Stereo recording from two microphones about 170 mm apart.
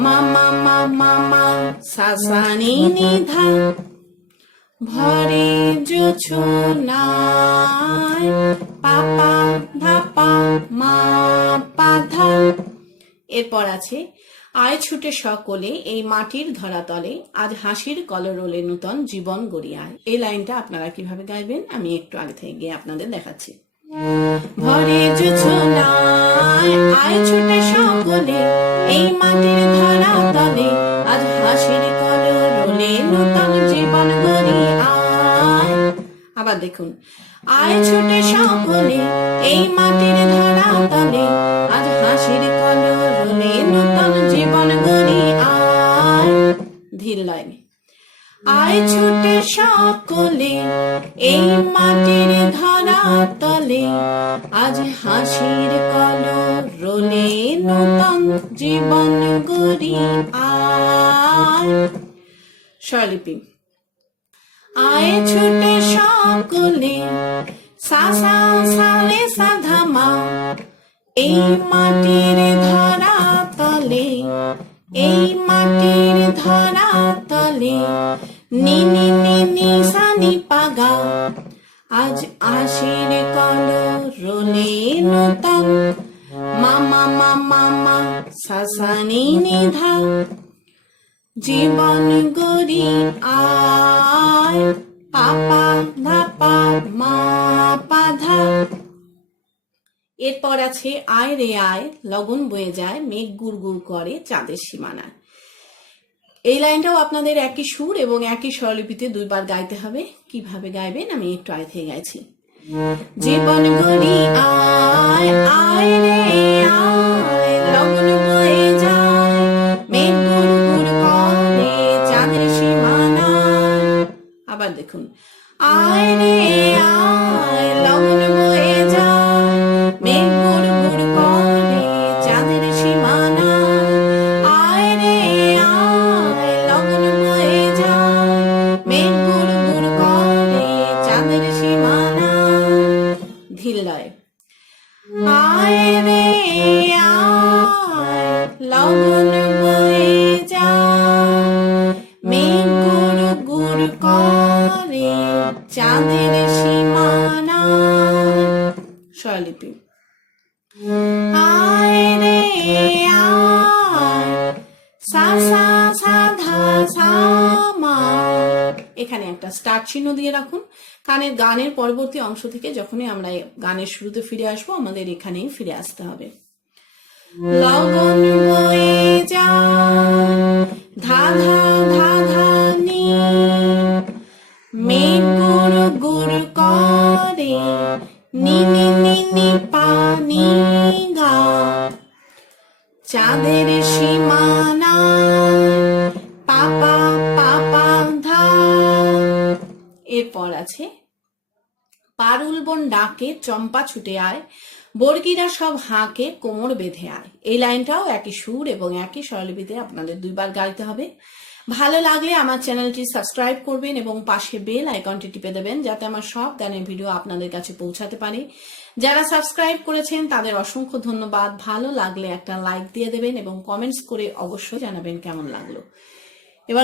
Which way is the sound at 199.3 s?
30° left (ahead or behind).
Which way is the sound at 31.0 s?
40° left (ahead or behind).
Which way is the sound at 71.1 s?
45° left (ahead or behind).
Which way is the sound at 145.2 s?
45° left (ahead or behind).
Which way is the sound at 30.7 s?
30° left (ahead or behind).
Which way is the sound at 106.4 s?
45° left (ahead or behind).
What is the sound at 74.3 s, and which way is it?
Music, 25° left (ahead or behind).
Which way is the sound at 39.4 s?
40° left (ahead or behind).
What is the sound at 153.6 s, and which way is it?
Music, 45° left (ahead or behind).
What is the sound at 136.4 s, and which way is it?
Music, 40° left (ahead or behind).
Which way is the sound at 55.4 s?
15° left (ahead or behind).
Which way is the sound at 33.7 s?
45° left (ahead or behind).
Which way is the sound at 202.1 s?
45° left (ahead or behind).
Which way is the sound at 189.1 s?
40° left (ahead or behind).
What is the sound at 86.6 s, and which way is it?
Music, 45° left (ahead or behind).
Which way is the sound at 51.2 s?
45° left (ahead or behind).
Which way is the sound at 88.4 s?
40° left (ahead or behind).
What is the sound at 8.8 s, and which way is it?
Saxophone, 40° left (ahead or behind).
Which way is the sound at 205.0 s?
40° left (ahead or behind).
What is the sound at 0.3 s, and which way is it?
Music, 45° left (ahead or behind).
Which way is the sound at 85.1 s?
40° left (ahead or behind).